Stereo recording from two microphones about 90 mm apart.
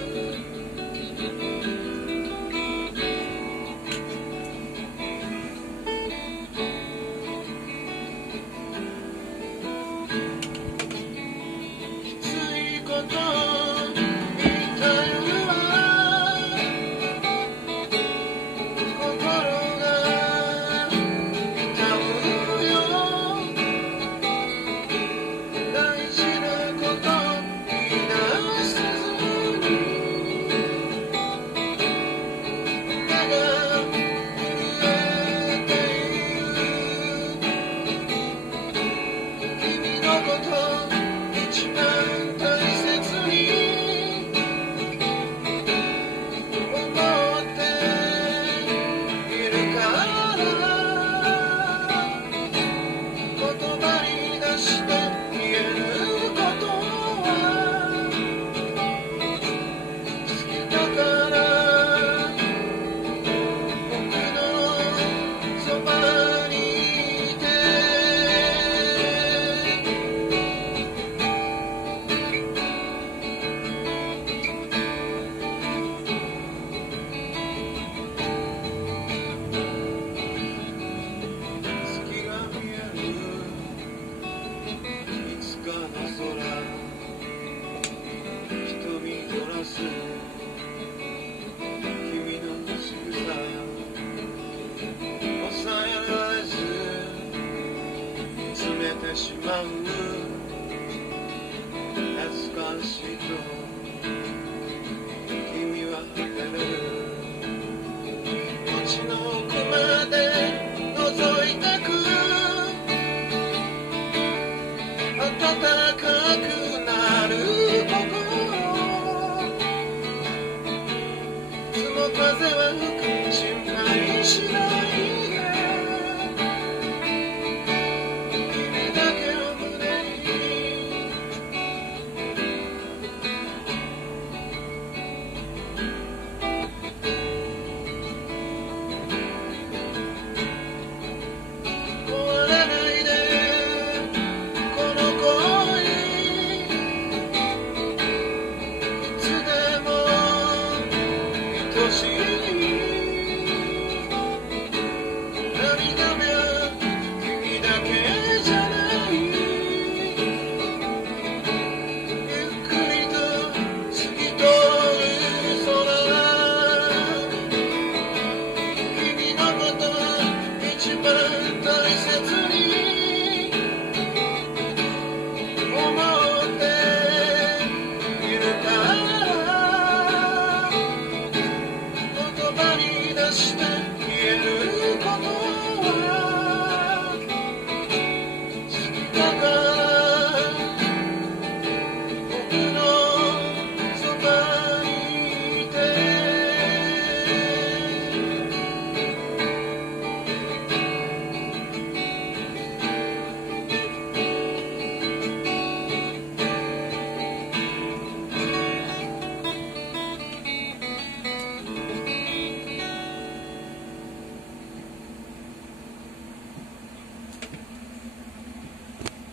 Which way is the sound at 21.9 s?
35° left (ahead or behind).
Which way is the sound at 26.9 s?
40° left (ahead or behind).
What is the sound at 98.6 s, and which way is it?
Music, 30° left (ahead or behind).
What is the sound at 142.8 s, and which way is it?
Music, 35° left (ahead or behind).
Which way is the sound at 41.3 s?
40° left (ahead or behind).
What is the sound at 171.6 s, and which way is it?
Music, 45° left (ahead or behind).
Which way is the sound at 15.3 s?
35° left (ahead or behind).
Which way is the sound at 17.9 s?
35° left (ahead or behind).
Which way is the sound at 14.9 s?
45° left (ahead or behind).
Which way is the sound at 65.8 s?
35° left (ahead or behind).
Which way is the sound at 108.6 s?
35° left (ahead or behind).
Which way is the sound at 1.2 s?
45° left (ahead or behind).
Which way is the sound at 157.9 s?
40° left (ahead or behind).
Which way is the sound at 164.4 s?
40° left (ahead or behind).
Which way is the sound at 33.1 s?
40° left (ahead or behind).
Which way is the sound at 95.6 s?
40° left (ahead or behind).